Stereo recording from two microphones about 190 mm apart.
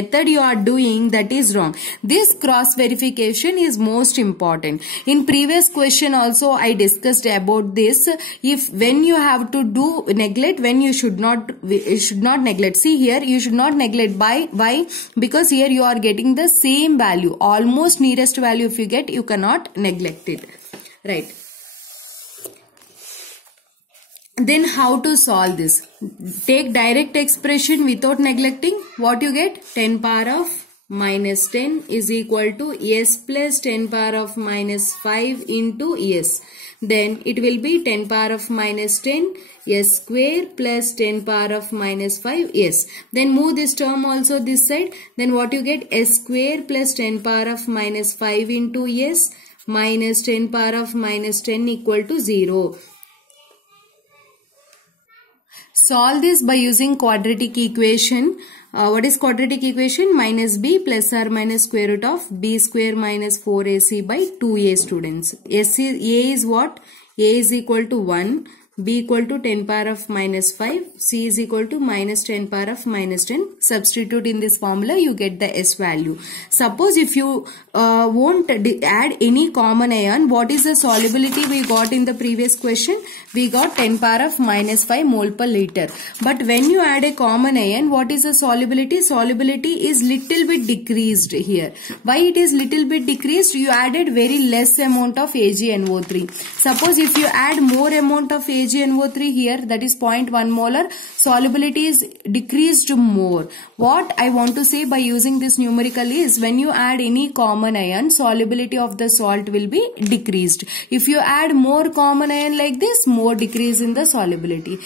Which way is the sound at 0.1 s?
60° left (ahead or behind).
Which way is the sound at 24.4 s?
60° left (ahead or behind).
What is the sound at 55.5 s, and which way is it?
A woman's voice, 50° left (ahead or behind).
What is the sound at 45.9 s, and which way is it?
A woman's voice, 60° left (ahead or behind).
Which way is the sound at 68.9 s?
60° left (ahead or behind).